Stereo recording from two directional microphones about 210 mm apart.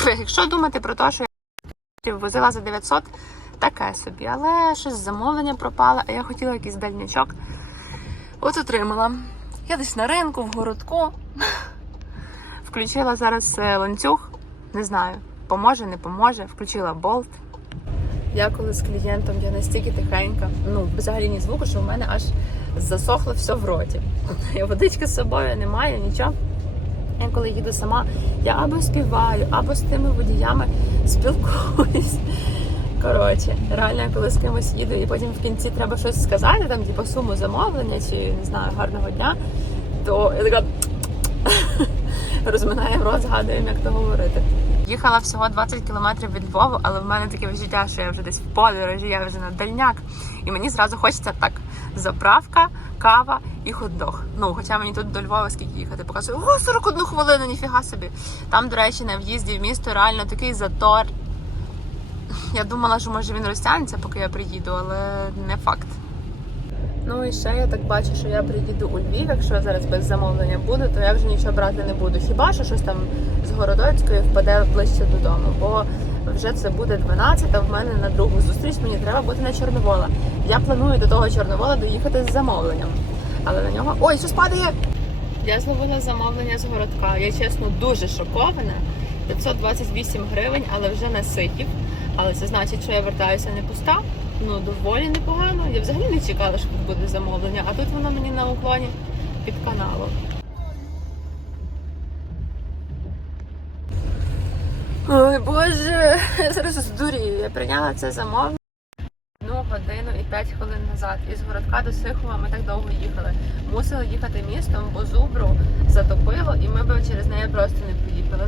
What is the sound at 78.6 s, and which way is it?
Speech, 15° left (ahead or behind).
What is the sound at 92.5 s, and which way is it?
Speech, 30° left (ahead or behind).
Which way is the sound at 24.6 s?
10° left (ahead or behind).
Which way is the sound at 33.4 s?
15° left (ahead or behind).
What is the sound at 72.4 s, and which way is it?
Speech, 15° left (ahead or behind).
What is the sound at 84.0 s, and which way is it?
Speech, 15° left (ahead or behind).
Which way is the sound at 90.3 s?
30° left (ahead or behind).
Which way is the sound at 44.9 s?
15° left (ahead or behind).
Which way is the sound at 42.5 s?
15° left (ahead or behind).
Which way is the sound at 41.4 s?
10° left (ahead or behind).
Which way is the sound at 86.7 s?
35° left (ahead or behind).